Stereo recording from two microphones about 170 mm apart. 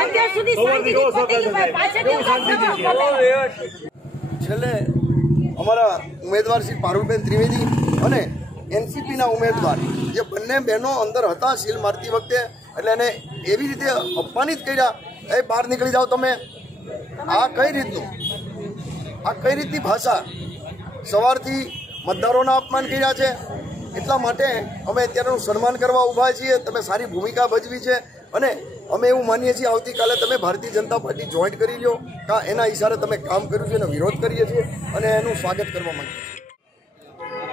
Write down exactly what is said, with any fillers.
છેલ્લે અમારા ઉમેદવાર શ્રી પારુલબેન ત્રિવેદી અને એનસીપીના ઉમેદવાર જે બંને બહેનો અંદર હતા સીલ મારતી વખતે એટલે એને એવી રીતે અપમાનિત કર્યા, એ બહાર નીકળી જાઓ તમે, આ કઈ રીતનું, આ કઈ રીતની ભાષા, સવારથી મતદારોના અપમાન કર્યા છે. એટલા માટે અમે અત્યારનું સન્માન કરવા ઊભા છીએ. તમે સારી ભૂમિકા ભજવી છે અને અમે એવું માનીએ છીએ આવતીકાલે તમે ભારતીય જનતા પાર્ટી જોઈન્ટ કરી લો, કા એના ઈશારે તમે કામ કર્યું છે એનો વિરોધ કરીએ છીએ અને એનું સ્વાગત કરવા માંગીએ છીએ.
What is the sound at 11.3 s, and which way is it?
Speech, 25° right (ahead or behind).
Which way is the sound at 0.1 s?
25° right (ahead or behind).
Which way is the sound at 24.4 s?
5° left (ahead or behind).